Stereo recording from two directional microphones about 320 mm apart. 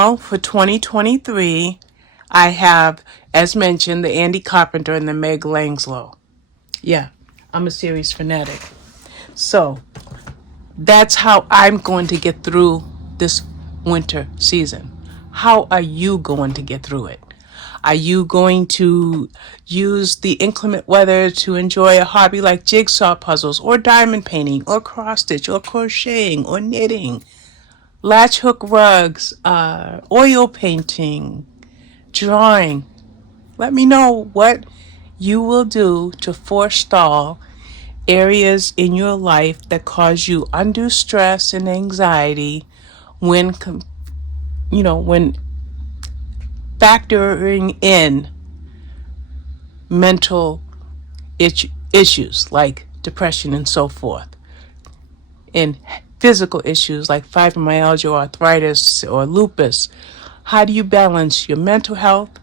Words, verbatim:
For twenty twenty-three, I have, as mentioned, the Andy Carpenter and the Meg Langslow. Yeah, I'm a series fanatic. So that's how I'm going to get through this winter season. How are you going to get through it? Are you going to use the inclement weather to enjoy a hobby like jigsaw puzzles or diamond painting or cross stitch or crocheting or knitting? Latch hook rugs, uh, oil painting, drawing. Let me know what you will do to forestall areas in your life that cause you undue stress and anxiety when, you know, when factoring in mental issues like depression and so forth, and physical issues like fibromyalgia or arthritis or lupus. How do you balance your mental health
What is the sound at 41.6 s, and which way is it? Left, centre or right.
Speech, centre.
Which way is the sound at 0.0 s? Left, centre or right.
Centre.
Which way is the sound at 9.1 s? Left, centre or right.
Centre.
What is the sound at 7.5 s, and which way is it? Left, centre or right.
Speech, right.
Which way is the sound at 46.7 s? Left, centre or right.
Centre.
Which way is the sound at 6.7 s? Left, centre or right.
Centre.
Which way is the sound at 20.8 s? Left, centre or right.
Centre.